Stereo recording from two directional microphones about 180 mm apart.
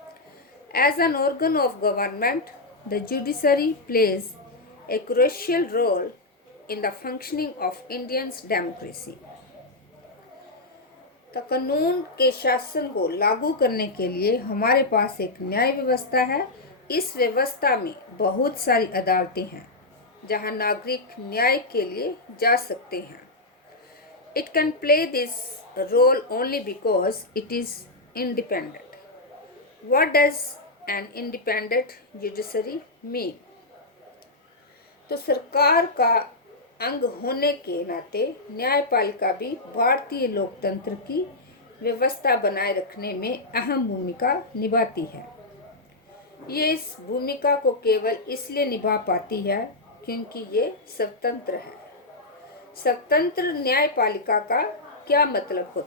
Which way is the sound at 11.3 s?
60° left (ahead or behind).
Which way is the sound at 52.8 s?
55° left (ahead or behind).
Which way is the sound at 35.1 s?
60° left (ahead or behind).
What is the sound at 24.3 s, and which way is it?
A woman's voice, 55° left (ahead or behind).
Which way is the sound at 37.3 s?
60° left (ahead or behind).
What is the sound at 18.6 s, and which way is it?
A woman's voice, 60° left (ahead or behind).